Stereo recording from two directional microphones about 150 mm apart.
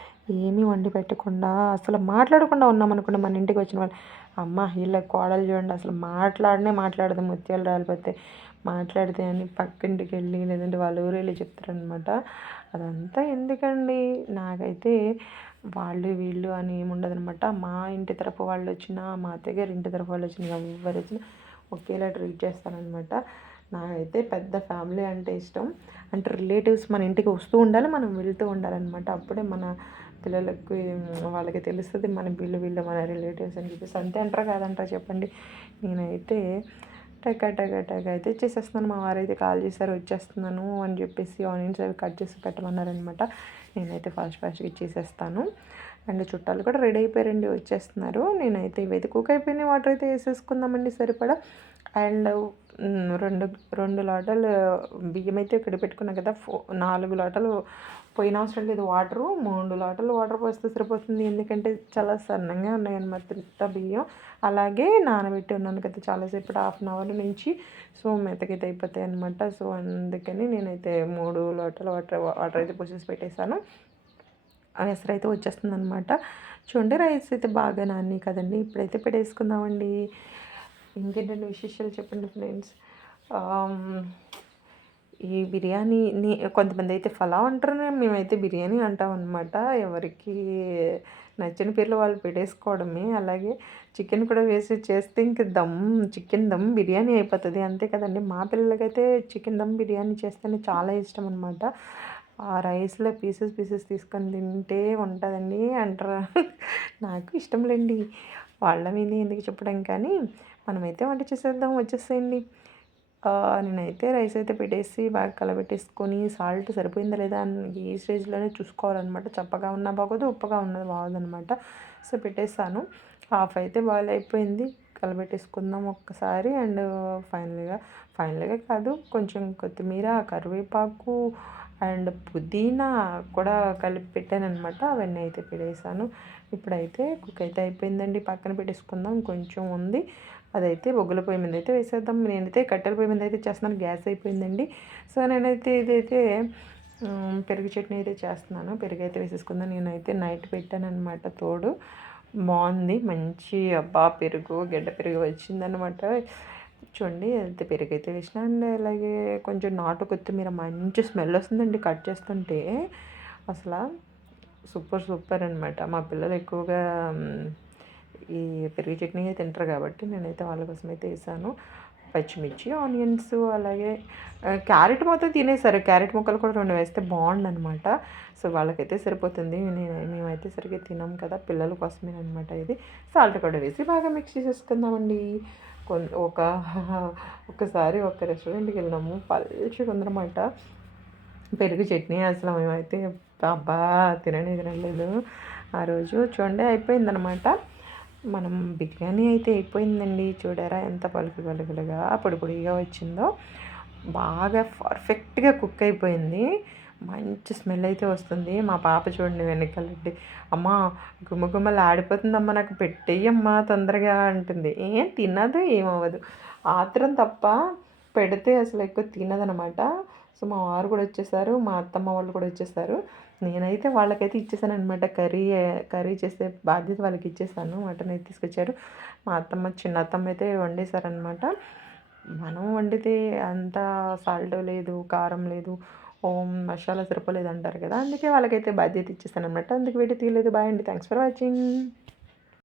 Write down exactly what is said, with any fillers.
ఏమీ వండి పెట్టకుండా అసలు మాట్లాడకుండా ఉన్నామనుకోండి, మన ఇంటికి వచ్చిన వాళ్ళు, అమ్మ వీళ్ళ కోడలు చూడండి అసలు మాట్లాడనే మాట్లాడదు, ముత్యాలు రాలిపోతే మాట్లాడితే అని పక్కింటికి వెళ్ళి లేదంటే వాళ్ళ ఊరు వెళ్ళి చెప్తారనమాట. అదంతా ఎందుకండి, నాకైతే వాళ్ళు వీళ్ళు అని ఏముండదు అనమాట. మా ఇంటి తరపు వాళ్ళు వచ్చినా, మా అత్తగారి ఇంటి తరపు వాళ్ళు వచ్చినా, ఎవరు వచ్చినా ఒకేలా ట్రీట్ చేస్తానమాట. నాకైతే పెద్ద ఫ్యామిలీ అంటే ఇష్టం. అంటే రిలేటివ్స్ మన ఇంటికి వస్తూ ఉండాలి, మనం వెళ్తూ ఉండాలన్నమాట. అప్పుడే మన పిల్లలకు వాళ్ళకి తెలుస్తుంది మన వీళ్ళు వీళ్ళు మన రిలేటివ్స్ అని చెప్పేసి. అంతే అంటారా కాదంటారా చెప్పండి. నేనైతే టక టక టక అయితే చేసేస్తున్నాను. మా వారైతే కాల్ చేశారు వచ్చేస్తున్నాను అని చెప్పేసి ఆనియన్స్ అవి కట్ చేసి పెట్టమన్నారనమాట. నేనైతే ఫాస్ట్ ఫాస్ట్గా ఇచ్చేసేస్తాను. అండ్ చుట్టాలు కూడా రెడీ అయిపోయారండి, వచ్చేస్తున్నారు. నేనైతే ఇవైతే కుక్ అయిపోయినాయి, వాటర్ అయితే వేసేసుకుందామండి సరిపడా. అండ్ రెండు రెండు లోటాలు బియ్యం అయితే ఇక్కడ పెట్టుకున్నాను కదా, ఫో నాలుగు లోటాలు పోయిన అవసరం లేదు వాటరు, మూడు లోటాలు వాటర్ పోస్తే సరిపోతుంది. ఎందుకంటే చాలా సన్నంగా ఉన్నాయన్నమాట బియ్యం. అలాగే నానబెట్టి ఉన్నాను కదా చాలాసేపు, హాఫ్ అన్ అవర్ నుంచి, సో మెత్తకైతే అయిపోతాయి అనమాట. సో అందుకని నేనైతే మూడు లోటాలు వాటర్ వాటర్ అయితే పోసేసి పెట్టేశాను. ఎసరు అయితే వచ్చేస్తుంది అనమాట. చూడండి రైస్ అయితే బాగా నాని కదండి. ఇప్పుడైతే పెట్టేసుకుందామండి. ఇంకేంటంటే విశేషాలు చెప్పండి ఫ్రెండ్స్. ఈ బిర్యానీ కొంతమంది అయితే ఫలావ్ అంటారు, మేమైతే బిర్యానీ అంటాం అనమాట. ఎవరికి నచ్చిన పేర్లు వాళ్ళు పెట్టేసుకోవడమే. అలాగే చికెన్ కూడా వేసి చేస్తే ఇంక దమ్ చికెన్ దమ్ బిర్యానీ అయిపోతుంది, అంతే కదండి. మా పిల్లలకైతే చికెన్ దమ్ బిర్యానీ చేస్తేనే చాలా ఇష్టం అనమాట. ఆ రైస్లో పీసెస్ పీసెస్ తీసుకొని తింటే ఉంటుందండి అంటారా. నాకు ఇష్టం లేండి, వాళ్ళ మీద ఎందుకు చెప్పడం. కానీ మనమైతే వంట చేసేద్దాం, వచ్చేసేయండి. నేనైతే రైస్ అయితే పెట్టేసి బాగా కలబెట్టేసుకొని సాల్ట్ సరిపోయిందా లేదా అని ఈ స్టేజ్లోనే చూసుకోవాలన్నమాట. చప్పగా ఉన్నా బాగోదు, ఉప్పగా ఉన్నది బాగోదన్నమాట. సో పెట్టేస్తాను. హాఫ్ అయితే బాయిల్ అయిపోయింది, కలబెట్టేసుకుందాం ఒక్కసారి. అండ్ ఫైనల్గా ఫైనల్గా కాదు కొంచెం కొత్తిమీర, కరివేపాకు అండ్ పుదీనా కూడా కలిపి పెట్టాను అనమాట. అవన్నీ అయితే పెట్టేసాను. ఇప్పుడైతే కుక్ అయితే అయిపోయిందండి, పక్కన పెట్టేసుకుందాం. కొంచెం ఉంది, అదైతే బొగ్గుల పొయ్యి మీద అయితే వేసేద్దాం. నేనైతే కట్టెల పొయ్యి మీద అయితే చేస్తున్నాను, గ్యాస్ అయిపోయిందండి. సో నేనైతే ఇదైతే పెరుగు చట్నీ అయితే చేస్తున్నాను. పెరుగు అయితే వేసేసుకుందాం. నేనైతే నైట్ పెట్టాను అనమాట తోడు, బాగుంది మంచి అబ్బా పెరుగు గడ్డ పెరుగు వచ్చిందనమాట. చూడండి అయితే పెరుగు అయితే వేసిన. అండ్ అలాగే కొంచెం నాటు కొత్తిమీర మంచి స్మెల్ వస్తుందండి కట్ చేస్తుంటే, అసలు సూపర్ సూపర్ అనమాట. మా పిల్లలు ఎక్కువగా ఈ పెరుగు చట్నీ తింటారు కాబట్టి నేనైతే వాళ్ళ కోసం అయితే వేసాను. పచ్చిమిర్చి, ఆనియన్స్, అలాగే క్యారెట్ మొత్తం తినేసారు. క్యారెట్ ముక్కలు కూడా రెండు వేస్తే బాగుండనమాట. సో వాళ్ళకైతే సరిపోతుంది. నేను మేమైతే సరిగ్గా తినాం కదా, పిల్లల కోసమే అనమాట ఇది. సాల్ట్ కూడా వేసి బాగా మిక్స్ చేసేసుకుందామండి. కొ ఒక ఒకసారి ఒక రెస్టారెంట్కి వెళ్ళినాము, పల్చిగా ఉందన్నమాట పెరుగు చట్నీ. అసలు మేమైతే అబ్బా తిననే తినలేదు ఆ రోజు. చూడండి అయిపోయిందనమాట. మనం బిర్యానీ అయితే అయిపోయిందండి. చూడారా ఎంత పలుకు పలుకులుగా పొడి పొడిగా వచ్చిందో, బాగా పర్ఫెక్ట్గా కుక్ అయిపోయింది. మంచి స్మెల్ అయితే వస్తుంది. మా పాప చూడండి వెనకాలండి, అమ్మ గుమ్మగుమ్మలు ఆడిపోతుందమ్మ నాకు పెట్టేయమ్మా తొందరగా అంటుంది. ఏం తినదు, ఏమవ్వదు, ఆత్రం తప్ప పెడితే అసలు ఎక్కువ తినదనమాట. సో మా వారు కూడా వచ్చేసారు, మా అత్తమ్మ వాళ్ళు కూడా వచ్చేసారు. నేనైతే వాళ్ళకైతే ఇచ్చేసాను అనమాట. కర్రీ కర్రీ చేసే బాధ్యత వాళ్ళకి ఇచ్చేసాను. మటన్ అయితే తీసుకొచ్చారు. మా అత్తమ్మ చిన్న అత్తమ్మ అయితే వండేశారనమాట. మనం వండితే అంత సాల్ట్ లేదు, కారం లేదు, ఓం మసాలా సరిపోలేదు అంటారు కదా, అందుకే వాళ్ళకైతే బాధ్యత ఇచ్చేస్తాను అనమాట. అందుకు వీడియో తీయలేదు. బాయ్ అండి, థ్యాంక్స్ ఫర్ వాచింగ్.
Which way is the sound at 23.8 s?
25° right (ahead or behind).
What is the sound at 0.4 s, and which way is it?
Speech, 15° right (ahead or behind).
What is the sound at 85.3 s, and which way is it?
Speech, 20° right (ahead or behind).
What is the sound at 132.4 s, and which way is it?
A woman's voice, 20° right (ahead or behind).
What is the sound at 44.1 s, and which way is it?
A woman's voice, 15° right (ahead or behind).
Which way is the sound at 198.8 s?
20° right (ahead or behind).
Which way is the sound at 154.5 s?
20° right (ahead or behind).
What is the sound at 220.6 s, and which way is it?
Speech, 25° right (ahead or behind).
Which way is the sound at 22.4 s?
25° right (ahead or behind).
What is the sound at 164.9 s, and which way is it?
Speech, 20° right (ahead or behind).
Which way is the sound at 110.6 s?
20° right (ahead or behind).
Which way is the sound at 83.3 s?
25° right (ahead or behind).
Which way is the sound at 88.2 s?
20° right (ahead or behind).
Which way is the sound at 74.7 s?
15° right (ahead or behind).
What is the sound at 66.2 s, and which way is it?
Speech, 20° right (ahead or behind).